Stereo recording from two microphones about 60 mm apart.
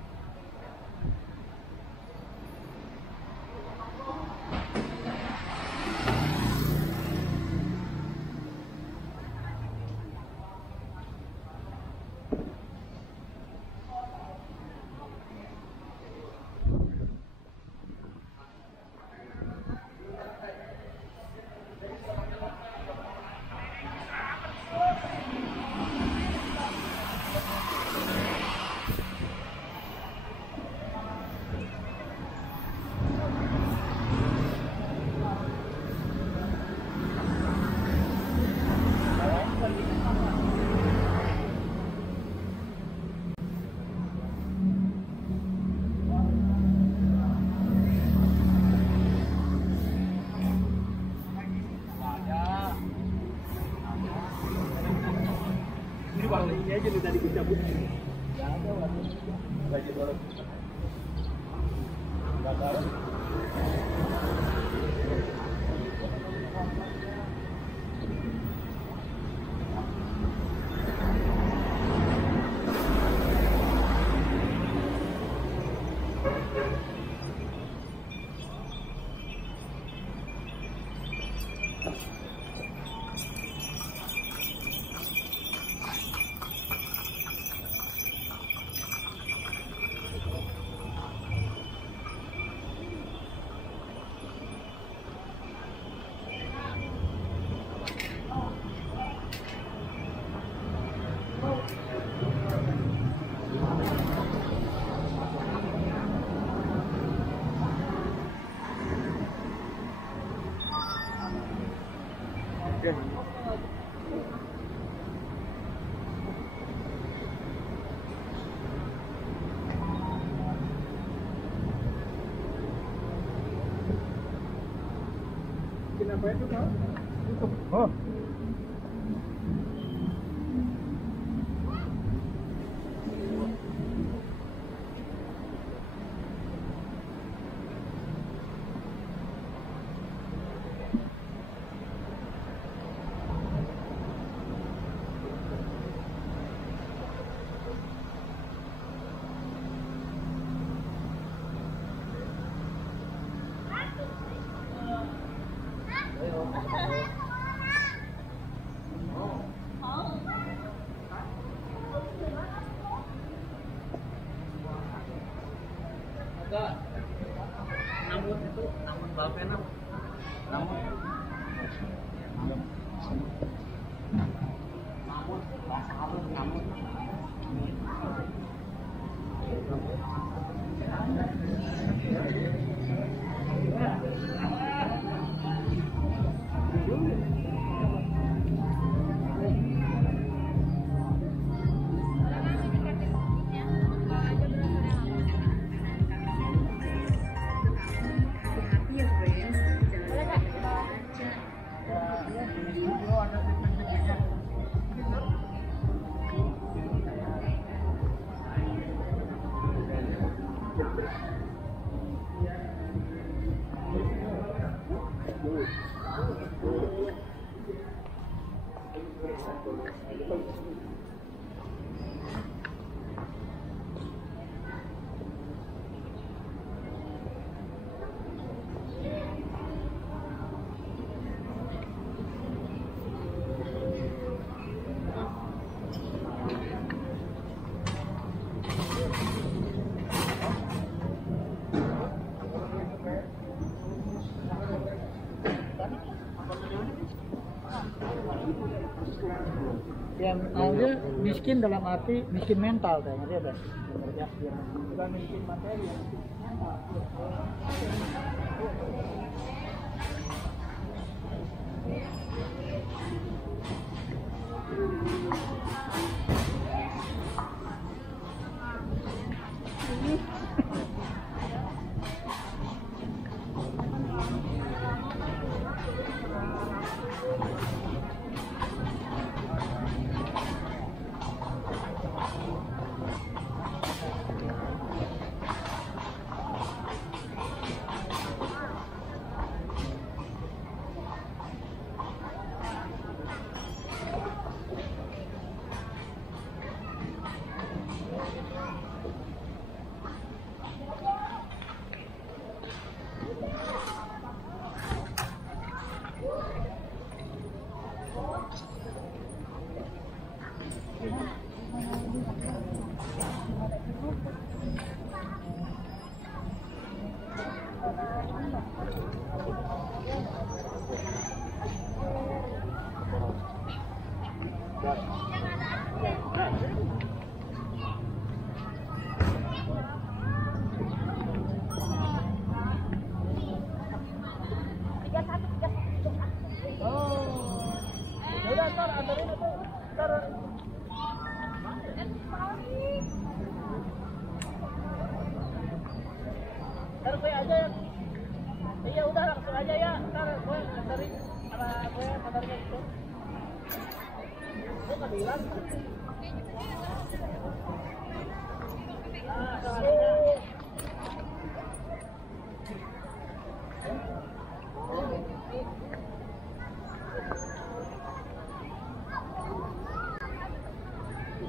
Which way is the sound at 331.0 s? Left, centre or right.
Right.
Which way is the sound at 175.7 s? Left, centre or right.
Left.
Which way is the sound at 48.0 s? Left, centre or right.
Left.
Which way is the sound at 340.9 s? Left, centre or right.
Left.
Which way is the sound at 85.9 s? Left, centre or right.
Left.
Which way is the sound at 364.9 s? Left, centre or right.
Left.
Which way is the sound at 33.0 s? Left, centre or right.
Left.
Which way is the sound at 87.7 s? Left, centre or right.
Left.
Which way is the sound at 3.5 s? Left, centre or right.
Centre.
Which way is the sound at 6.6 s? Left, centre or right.
Left.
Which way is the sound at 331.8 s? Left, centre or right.
Right.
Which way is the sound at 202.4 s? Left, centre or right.
Right.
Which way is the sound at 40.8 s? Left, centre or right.
Centre.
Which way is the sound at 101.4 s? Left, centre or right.
Left.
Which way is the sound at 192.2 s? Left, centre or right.
Centre.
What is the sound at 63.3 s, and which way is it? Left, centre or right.
Vehicle, left.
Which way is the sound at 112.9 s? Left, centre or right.
Left.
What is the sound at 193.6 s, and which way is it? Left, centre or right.
Music, right.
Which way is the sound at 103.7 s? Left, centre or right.
Left.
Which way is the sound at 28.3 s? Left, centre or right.
Centre.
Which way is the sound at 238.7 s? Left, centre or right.
Centre.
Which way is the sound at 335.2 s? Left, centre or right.
Left.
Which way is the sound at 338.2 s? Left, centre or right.
Right.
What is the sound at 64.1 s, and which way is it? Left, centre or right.
Music, left.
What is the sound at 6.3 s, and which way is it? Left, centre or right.
Vehicle, left.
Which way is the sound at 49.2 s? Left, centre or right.
Left.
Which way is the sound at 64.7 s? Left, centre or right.
Left.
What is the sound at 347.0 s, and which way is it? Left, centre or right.
Vehicle, left.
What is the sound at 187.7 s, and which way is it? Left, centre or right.
Music, left.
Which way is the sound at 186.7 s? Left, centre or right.
Left.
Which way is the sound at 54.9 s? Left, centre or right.
Left.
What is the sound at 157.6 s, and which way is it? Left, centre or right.
Children playing, left.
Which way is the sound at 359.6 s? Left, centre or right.
Left.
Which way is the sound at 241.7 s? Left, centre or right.
Right.